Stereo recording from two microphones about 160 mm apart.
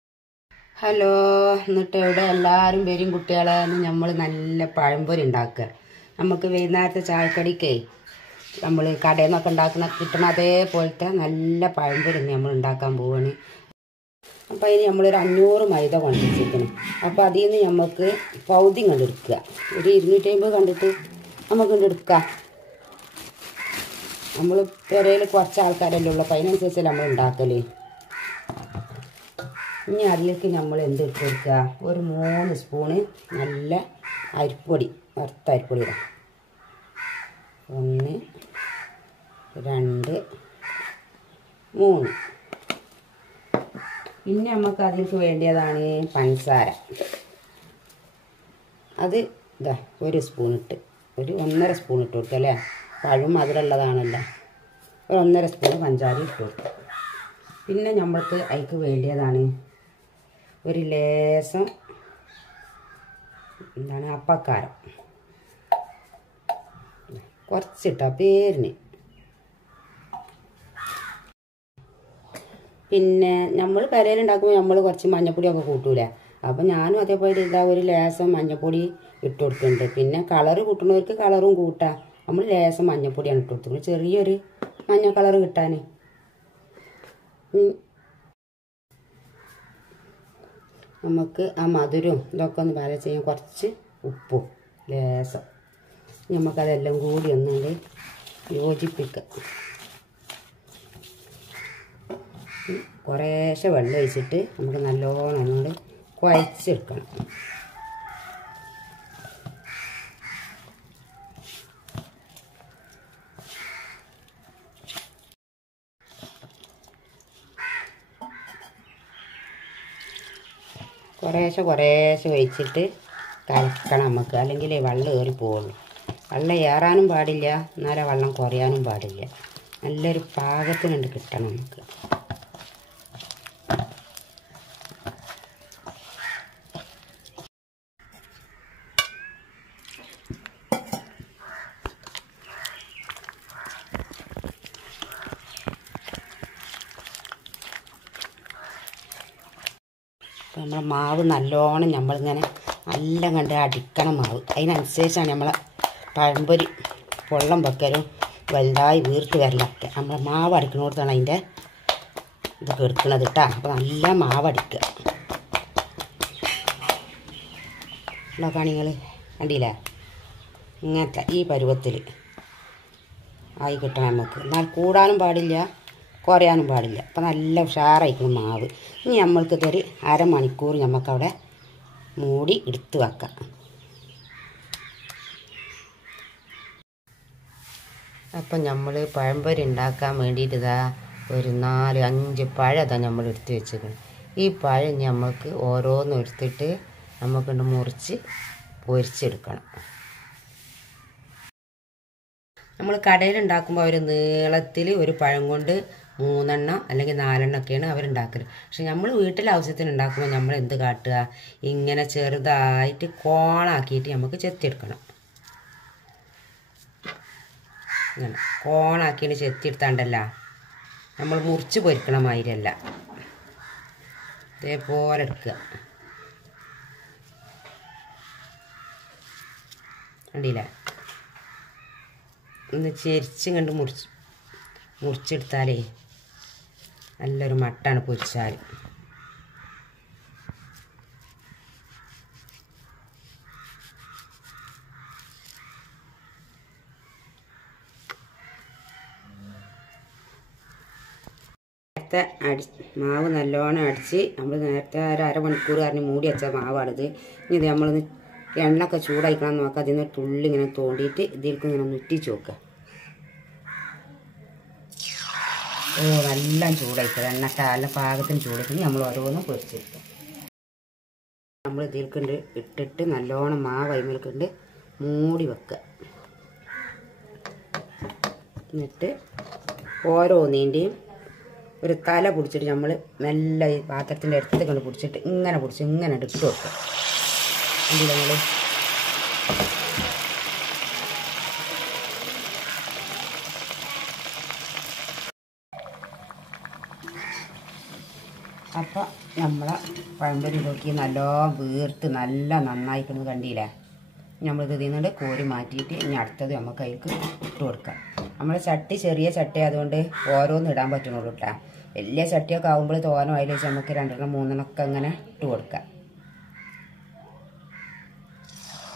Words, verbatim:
Hello, എന്നിട്ട് ഇവിടെ എല്ലാവരും വരും കുട്ടികളെ. നമ്മൾ നല്ല പഴംപൊരി ഉണ്ടാക്കുക. നമുക്ക് വൈകുന്നേരത്തെ ചായക്കടിക്കേ നമ്മൾ കടയിൽ നിന്നൊക്കെ ഉണ്ടാക്കുന്ന കിട്ടണ അതേപോലത്തെ നല്ല പഴംപൊരി നമ്മൾ ഉണ്ടാക്കാൻ പോവാണ്. അപ്പോൾ അതിന് നമ്മളൊരു അഞ്ഞൂറ് മൈദ കൊണ്ടിരിക്കണം. അപ്പോൾ അതിൽ നിന്ന് നമുക്ക് പൗതി കണ്ടെടുക്കുക. ഒരു ഇരുന്നൂറ്റി അമ്പത് കണ്ടിട്ട് നമുക്ക് കണ്ടെടുക്കാം. നമ്മൾ പെരയിൽ കുറച്ച് ആൾക്കാരല്ലേ ഉള്ളൂ, അപ്പോൾ അതിനനുസരിച്ച് നമ്മൾ ഉണ്ടാക്കൽ. ഇനി അതിലേക്ക് നമ്മൾ എന്തിട്ട് കൊടുക്കുക, ഒരു മൂന്ന് സ്പൂണ് നല്ല അരിപ്പൊടി, വറുത്ത അരിപ്പൊടി ഇടാം. ഒന്ന്, രണ്ട്, മൂന്ന്. പിന്നെ നമുക്ക് അതിലേക്ക് വേണ്ടിയതാണ് പഞ്ചസാര. അത് ഇതാ ഒരു സ്പൂൺ ഇട്ട്, ഒരു ഒന്നര സ്പൂൺ ഇട്ട് കൊടുക്കുക അല്ലേ. പഴം മധുരമുള്ളതാണല്ലോ. ഒരു ഒന്നര സ്പൂൺ പഞ്ചസാര ഇട്ട് കൊടുക്കുക. പിന്നെ നമ്മൾക്ക് അതിലേക്ക് വേണ്ടിയതാണ് ഒരു ലേശം എന്താണ് അപ്പക്കാരം, കുറച്ചിട്ടാ പേരിന്. പിന്നെ നമ്മൾ പെരയിലുണ്ടാക്കുമ്പോൾ നമ്മൾ കുറച്ച് മഞ്ഞപ്പൊടിയൊക്കെ കൂട്ടൂലേ. അപ്പം ഞാനും അതേപോലെ ഇതാ ഒരു ലേശം മഞ്ഞപ്പൊടി ഇട്ട് കൊടുക്കുന്നുണ്ട്. പിന്നെ കളറ് കൂട്ടുന്നവർക്ക് കളറും കൂട്ടാം. നമ്മൾ ലേശം മഞ്ഞപ്പൊടിയാണ് ഇട്ട് കൊടുക്കുന്നത്, ചെറിയൊരു മഞ്ഞ കളറ് കിട്ടാൻ. നമുക്ക് ആ മധുരവും ഇതൊക്കെ ഒന്ന് ബാലൻസ് ചെയ്യാൻ കുറച്ച് ഉപ്പും ലേശം നമുക്കതെല്ലാം കൂടി ഒന്നുകൂടി യോജിപ്പിക്കാം. കുറേശ്ശെ വെള്ളം ഒഴിച്ചിട്ട് നമുക്ക് നല്ലോണം അങ്ങോട്ട് കുഴച്ചെടുക്കണം. കുറേശ്ശെ കുറേശ്ശെ ഒഴിച്ചിട്ട് കലക്കണം നമുക്ക്, അല്ലെങ്കിൽ വെള്ളം ഏറി പോവുള്ളൂ. വെള്ളം ഏറാനും പാടില്ല, എന്നാലും വെള്ളം കുറയാനും പാടില്ല. നല്ലൊരു പാകത്തിനുണ്ട് കിട്ടണം നമുക്ക്. നമ്മളെ മാവ് നല്ലോണം നമ്മളിങ്ങനെ നല്ല കണ്ട് അടിക്കണം മാവ്. അതിനനുസരിച്ചാണ് നമ്മളെ പഴംപൊരി പൊള്ളം വെക്കലും വലുതായി വീർത്ത് വരലൊക്കെ. നമ്മളെ മാവ് അടിക്കണോടത്താണ് അതിൻ്റെ ഇതൊക്കെ എടുക്കണത് കേട്ടോ. അപ്പോൾ നല്ല മാവ് അടിക്കുക. ഉള്ള കാണികൾ കണ്ടില്ലേ, ഇങ്ങനത്തെ ഈ പരുവത്തിൽ ആയി കിട്ടണം നമുക്ക്. എന്നാൽ കൂടാനും പാടില്ല, കുറയാനും പാടില്ല. അപ്പം നല്ല ഉഷാറായിരിക്കണം മാവ്. ഇനി നമ്മൾക്കിതൊരു അരമണിക്കൂർ നമുക്കവിടെ മൂടി എടുത്ത് വെക്കാം. അപ്പം നമ്മൾ പഴംപൊരി ഉണ്ടാക്കാൻ വേണ്ടിയിട്ട് ഇതാ ഒരു നാല് അഞ്ച് പഴം ഇതാ നമ്മൾ എടുത്ത് വെച്ചിരിക്കണം. ഈ പഴം നമുക്ക് ഓരോന്നും എടുത്തിട്ട് നമുക്കൊണ്ട് മുറിച്ച് പൊരിച്ചെടുക്കണം. നമ്മൾ കടയിൽ ഉണ്ടാക്കുമ്പോൾ അവർ നീളത്തിൽ ഒരു പഴം കൊണ്ട് മൂന്നെണ്ണം അല്ലെങ്കിൽ നാലെണ്ണം ഒക്കെയാണ് അവരുണ്ടാക്കല്. പക്ഷെ നമ്മൾ വീട്ടിലെ ആവശ്യത്തിന് ഉണ്ടാക്കുമ്പോൾ നമ്മൾ എന്ത് കാട്ടുക, ഇങ്ങനെ ചെറുതായിട്ട് കോണാക്കിയിട്ട് നമുക്ക് ചെത്തിയെടുക്കണം. ഇങ്ങനെ കോണാക്കിയിട്ട് ചെത്തിയെടുത്താണ്ടല്ല നമ്മൾ മുറിച്ച് പൊരിക്കണ മാതിരിയല്ല, ഇതേപോലെ എടുക്കുക. കണ്ടില്ലേ? ഒന്ന് ചെരിച്ചും കണ്ട് മുറിച്ച് മുറിച്ചെടുത്താലേ നല്ലൊരു മട്ടാണ് പൊരിച്ചാൽ. നേരത്തെ അടി മാവ് നല്ലോണം അടിച്ച് നമ്മൾ നേരത്തെ ഒരു അരമണിക്കൂർ പറഞ്ഞ് മൂടി വെച്ച മാവാണിത്. ഇനി ഇത് നമ്മളൊന്ന് എണ്ണയൊക്കെ ചൂടായിക്കണം നോക്കാം. അതിൽ നിന്ന് തുള്ളി ഇങ്ങനെ തോണ്ടിയിട്ട് ഇതിലേക്ക് ഇങ്ങനെ മുറ്റിച്ച് നോക്കുക. ഓ നല്ല ചൂടായിക്കണം, എണ്ണ നല്ല പാകത്തിന് ചൂടായിട്ട് നമ്മൾ ഓരോന്നും പൊരിച്ചെടുക്കുക. നമ്മൾ ഇതിൽക്കുണ്ട് ഇട്ടിട്ട് നല്ലോണം മാവ് അയിമേൽക്കുണ്ട് മൂടി വെക്കുക. എന്നിട്ട് ഓരോന്നിൻ്റെയും ഒരു തല പിടിച്ചിട്ട് നമ്മൾ മെല്ലെ ഈ പാത്രത്തിൻ്റെ അടുത്ത് കൊണ്ട് പിടിച്ചിട്ട് ഇങ്ങനെ പിടിച്ച് ഇങ്ങനെ എടുത്ത് വെക്കുക. എന്തില്ല നമ്മൾ അപ്പം നമ്മളെ പഴംപൊരി നോക്കി നല്ലോ വീർത്ത് നല്ല നന്നായിക്കുന്നത് കണ്ടില്ലേ? നമ്മളിത് ഇതിൽ കോരി മാറ്റിയിട്ട് ഇനി അടുത്തത് നമുക്ക് അതിലേക്ക് ഇട്ട് കൊടുക്കാം. നമ്മുടെ ചട്ടി ചെറിയ ചട്ടി ആയതുകൊണ്ട് ഓരോന്നും ഇടാൻ പറ്റുന്നുള്ളൂ കേട്ടോ. വലിയ ചട്ടിയൊക്കെ ആകുമ്പോൾ തോനോ അതിൽ വെച്ച് നമുക്ക് രണ്ടെണ്ണം മൂന്നെണ്ണമൊക്കെ അങ്ങനെ ഇട്ട് കൊടുക്കാം.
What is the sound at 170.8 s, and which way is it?
Speech, 45° left (ahead or behind).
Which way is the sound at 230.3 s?
90° left.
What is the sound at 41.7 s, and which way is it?
Speech, 40° left (ahead or behind).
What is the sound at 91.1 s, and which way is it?
Speech, 50° left (ahead or behind).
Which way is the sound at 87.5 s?
45° left (ahead or behind).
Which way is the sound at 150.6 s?
30° left (ahead or behind).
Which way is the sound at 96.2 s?
60° left (ahead or behind).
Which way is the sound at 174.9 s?
50° left (ahead or behind).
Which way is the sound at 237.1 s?
90° left.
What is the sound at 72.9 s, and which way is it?
A woman's voice, 40° left (ahead or behind).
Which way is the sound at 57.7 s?
65° left (ahead or behind).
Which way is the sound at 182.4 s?
45° left (ahead or behind).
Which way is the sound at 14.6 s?
55° left (ahead or behind).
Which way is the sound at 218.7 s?
70° left (ahead or behind).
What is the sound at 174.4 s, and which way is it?
Speech, 25° left (ahead or behind).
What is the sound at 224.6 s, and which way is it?
Speech, 90° left.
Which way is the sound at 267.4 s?
20° right (ahead or behind).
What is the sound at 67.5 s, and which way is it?
Speech, 55° left (ahead or behind).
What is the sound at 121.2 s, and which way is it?
Speech, 55° left (ahead or behind).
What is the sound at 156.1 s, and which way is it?
Speech, 45° left (ahead or behind).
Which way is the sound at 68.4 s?
50° left (ahead or behind).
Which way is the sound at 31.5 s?
90° left.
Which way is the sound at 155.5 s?
30° left (ahead or behind).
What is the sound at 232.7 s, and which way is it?
Speech, 90° left.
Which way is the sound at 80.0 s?
45° left (ahead or behind).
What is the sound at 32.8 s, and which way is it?
Speech, 55° left (ahead or behind).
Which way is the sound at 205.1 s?
75° left (ahead or behind).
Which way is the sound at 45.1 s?
65° left (ahead or behind).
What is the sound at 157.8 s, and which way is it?
Speech, 40° left (ahead or behind).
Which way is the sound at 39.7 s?
40° left (ahead or behind).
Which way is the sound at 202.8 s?
90° left.